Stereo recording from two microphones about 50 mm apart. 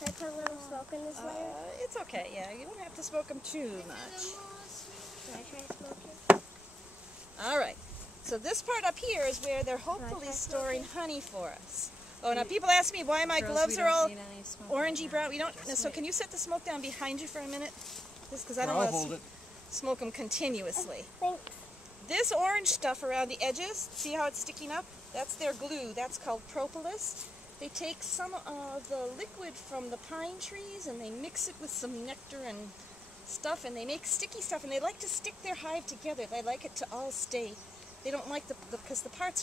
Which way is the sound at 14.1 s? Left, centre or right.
Centre.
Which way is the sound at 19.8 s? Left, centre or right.
Centre.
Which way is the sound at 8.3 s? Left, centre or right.
Centre.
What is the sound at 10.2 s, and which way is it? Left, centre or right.
Speech, centre.